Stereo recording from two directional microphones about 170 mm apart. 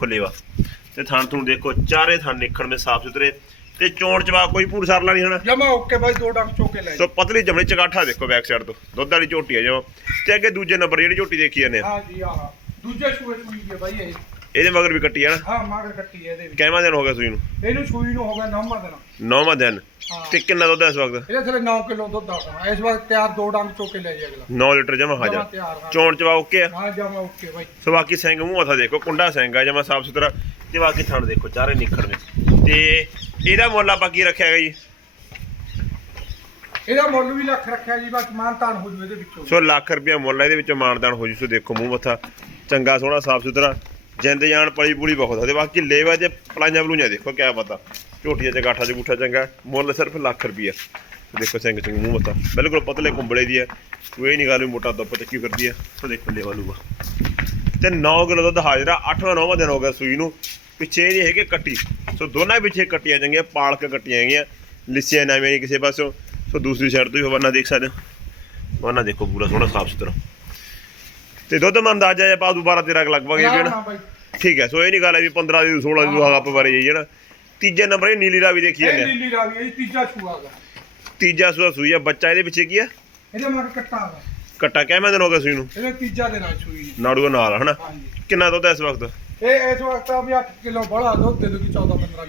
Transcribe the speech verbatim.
खुलेवा ते थान थून देखो चारे थान निखड़ में साफ सुथरे ते चोण चवा कोई पूर सारला नहीं है ना जमा ओके भाई दो डंग चोके ले तो पतली जमनी चगाठा देखो बैक साइड तो दुध वाली झोटी है जमा ते अगे दूजे नंबर जेडी झोटी देखी ने हां जी हां दूजे सूए सूई है भाई ये ਇਹਦੇ ਮਗਰ ਵੀ ਕੱਟੀ ਹੈ ਨਾ ਹਾਂ ਮਗਰ ਕੱਟੀ ਹੈ ਇਹਦੇ ਵੀ ਕਿੰਨਾ ਦਿਨ ਹੋ ਗਿਆ ਸੂਈ ਨੂੰ ਇਹਨੂੰ ਸੂਈ ਨੂੰ ਹੋ ਗਿਆ ਨੌਵਾਂ ਦਿਨ ਨੌਵਾਂ ਦਿਨ ਤੇ ਕਿੰਨਾ ਦੁੱਧ ਹੈ ਇਸ ਵਕਤ ਇਹਦੇ ਥਲੇ ਨੌ ਕਿਲੋ ਦੁੱਧ ਆ ਇਸ ਵਕਤ ਤਿਆਰ ਦੋ ਡੰਗ ਚੋਕੇ ਲੈ ਜਾਏ ਅਗਲਾ ਨੌ ਲੀਟਰ ਜਮਾ ਹਾਜ਼ਰ ਚੋਣ ਚਵਾ ਓਕੇ ਆ ਹਾਂ ਜਮਾ ਓਕੇ ਭਾਈ ਸੋ ਬਾਕੀ ਸਿੰਘ ਮੂੰਹ ਹੱਥਾ ਦੇਖੋ ਕੁੰਡਾ ਸਿੰਘ ਆ ਜਮਾ ਸਾਫ ਸੁਥਰਾ ਤੇ ਬਾਕੀ ਥਣ ਦੇਖੋ ਚਾਰੇ ਨਿਖੜ ਨੇ ਤੇ ਇਹਦਾ ਮੁੱਲ ਆਪਾਂ ਕੀ ਰੱਖਿਆ ਹੈਗਾ ਜੀ ਇਹਦਾ ਮੁੱਲ ਵੀ ਲੱਖ ਰੱਖਿਆ ਜੀ ਬਸ ਮਾਨਤਾਨ ਹੋ ਜੂ ਇਹਦੇ ਵਿੱਚੋਂ ਸੋ ਲੱਖ ਰੁਪਿਆ ਮੁੱਲ ਇਹਦੇ ਵਿੱਚੋਂ ਮਾਨਤਾਨ ਹੋ ਜੂ ਸੋ ਦੇਖੋ ਮੂੰਹ ਮੱਥਾ ਚੰਗਾ ਸੋਹਣਾ ਸਾਫ ਸੁਥਰਾ ਜਿੰਦ ਜਾਨ ਪਲੀ ਪੂਲੀ ਬਹੁਤ ਹੈ ਬਾਕੀ ਲੇਵਾ ਜੇ ਪਲਾਈਆਂ ਬਲੂਆਂ ਦੇਖੋ ਕਿਆ ਪਤਾ ਝੋਟੀਆਂ ਚ ਗਾਠਾ ਚ ਗੁੱਠਾ ਚੰਗਾ ਮੁੱਲ ਸਿਰਫ ਲੱਖ ਰੁਪਿਆ ਦੇਖੋ ਸਿੰਘ ਸਿੰਘ ਮੂੰਹ ਮੱਥਾ ਬਿਲਕੁਲ ਪਤਲੇ ਕੁੰਬਲੇ ਦੀ ਹੈ ਕੋਈ ਨਹੀਂ ਗੱਲ ਮੋਟਾ ਦੁੱਪ ਚੱਕੀ ਫਿਰਦੀ ਹੈ ਸੋ ਦੇਖੋ ਲੇਵਾ ਲੂਗਾ ਤੇ ਨੌ ਕਿਲੋ ਦੁੱਧ ਹਾਜ਼ਰਾ ਅੱਠਵਾਂ ਨੌਵਾਂ ਦਿਨ ਹੋ ਗਿਆ ਸੂਈ ਨੂੰ ਪਿੱਛੇ ਨਹੀਂ ਹੈਗੇ ਕੱਟੀ ਸੋ ਦੋਨਾਂ ਪਿੱਛੇ ਕੱਟੀਆਂ ਚੰਗੀਆਂ ਪਾਲਕ ਕੱਟੀਆਂ ਹੈਗੀਆਂ ਲਿੱਸੀਆਂ ਨਵੀਆਂ ਨਹੀਂ ਕਿਸੇ ਪਾਸੋਂ ਸੋ ਦੂਸਰੀ ਸਾਈਡ ਤੋਂ ਵੀ ਹਵਾਨਾ ਦੇਖ ਸਕਦੇ ਹੋ ਹਵਾਨਾ ਦੇਖੋ ਪੂਰਾ ਸੋਹਣਾ ਸਾਫ ਸੁਥਰਾ ਤੇ ਦੁੱਧ ਮੈਂ ਅੰਦਾਜ਼ਾ ਜਾਂ ਪਾ ਦੂ ਬਾਰਾਂ ਤੇਰਾਂ ਲਗਭਗ ਹੈ ਨਾ ਠੀਕ ਹੈ ਸੋ ਇਹ ਨਹੀਂ ਗੱਲ ਹੈ ਵੀ ਪੰਦਰਾਂ ਦੀ ਸੋਲਾਂ ਦੀ ਆਪ ਬਾਰੇ ਜਾਈਏ ਨਾ ਤੀਜੇ ਨੰਬਰ ਇਹ ਨੀਲੀ ਰਾਵੀ ਦੇਖੀ ਜਾਂਦੇ ਨੀਲੀ ਰਾਵੀ ਇਹ ਤੀਜਾ ਸੂਆ ਦਾ ਤੀਜਾ ਸੂਆ ਸੂਈ ਆ ਬੱਚਾ ਇਹਦੇ ਪਿੱਛੇ ਕੀ ਆ ਇਹਦੇ ਮਗਰ ਕੱਟਾ ਆ ਕੱਟਾ ਕਿੰਨੇ ਦਿਨ ਹੋ ਗਏ ਸੂਈ ਨੂੰ ਇਹਦੇ ਤੀਜਾ ਦਿਨ ਆ ਸੂਈ ਨਾੜੂ ਨਾਲ ਹਨਾ ਕਿੰਨਾ ਦੁੱਧ ਇਸ ਵਕਤ ਇਹ ਇਸ ਵਕਤ ਆ ਵੀ ਅੱਠ ਕਿਲੋ ਬੜਾ ਦੁੱਧ ਦੇ ਦੂਗੀ ਚੌਦਾਂ ਪੰਦਰਾਂ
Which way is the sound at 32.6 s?
Centre (ahead or behind).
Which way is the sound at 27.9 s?
10° right (ahead or behind).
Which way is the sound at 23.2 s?
15° right (ahead or behind).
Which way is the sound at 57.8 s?
10° right (ahead or behind).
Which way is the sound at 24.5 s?
5° right (ahead or behind).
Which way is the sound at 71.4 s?
Centre (ahead or behind).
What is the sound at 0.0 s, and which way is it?
A man's voice, 5° right (ahead or behind).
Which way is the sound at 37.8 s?
20° right (ahead or behind).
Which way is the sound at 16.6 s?
5° right (ahead or behind).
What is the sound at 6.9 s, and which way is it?
A man's voice, centre (ahead or behind).